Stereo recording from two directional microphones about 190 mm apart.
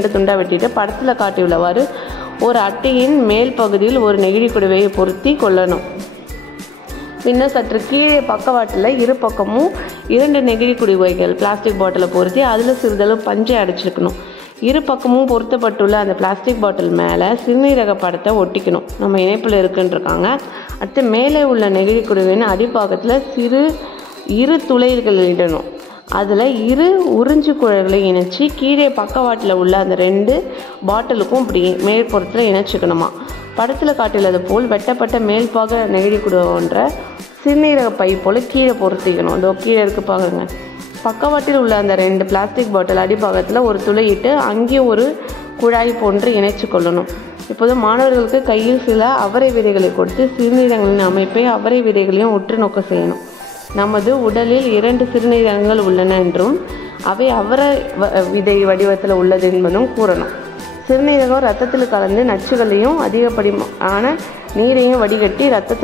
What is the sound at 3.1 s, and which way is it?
A woman's voice, 15° left (ahead or behind).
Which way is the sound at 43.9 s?
20° left (ahead or behind).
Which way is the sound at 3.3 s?
25° left (ahead or behind).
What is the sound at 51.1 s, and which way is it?
Speech, 25° left (ahead or behind).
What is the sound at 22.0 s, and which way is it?
A woman's voice, 20° left (ahead or behind).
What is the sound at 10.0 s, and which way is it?
Speech, 30° left (ahead or behind).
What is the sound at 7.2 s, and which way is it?
A woman's voice, 20° left (ahead or behind).